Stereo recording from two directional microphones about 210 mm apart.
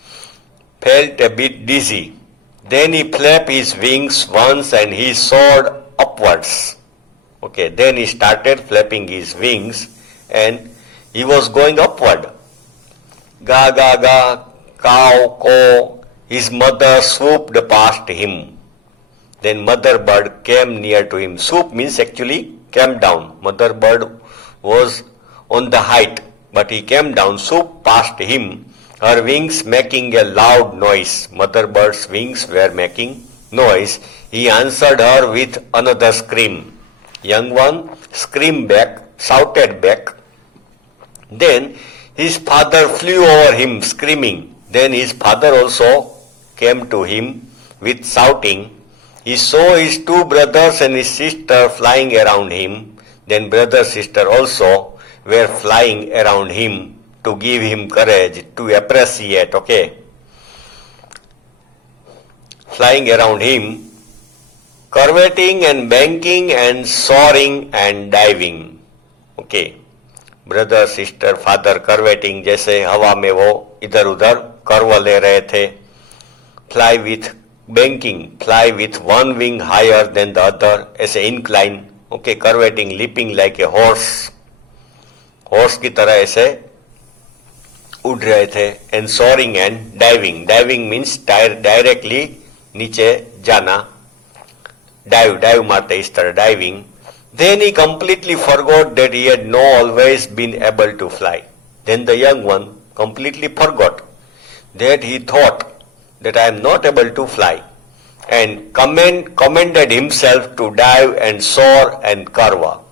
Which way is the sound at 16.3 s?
50° left (ahead or behind).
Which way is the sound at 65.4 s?
45° left (ahead or behind).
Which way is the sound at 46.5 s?
50° left (ahead or behind).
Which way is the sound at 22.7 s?
50° left (ahead or behind).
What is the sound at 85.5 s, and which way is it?
A man's voice, 50° left (ahead or behind).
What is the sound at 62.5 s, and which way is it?
A man's voice, 50° left (ahead or behind).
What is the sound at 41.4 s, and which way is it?
A man's voice, 50° left (ahead or behind).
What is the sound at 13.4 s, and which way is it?
A man's voice, 45° left (ahead or behind).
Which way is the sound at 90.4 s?
45° left (ahead or behind).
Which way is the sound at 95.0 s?
45° left (ahead or behind).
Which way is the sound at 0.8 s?
50° left (ahead or behind).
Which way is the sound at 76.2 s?
50° left (ahead or behind).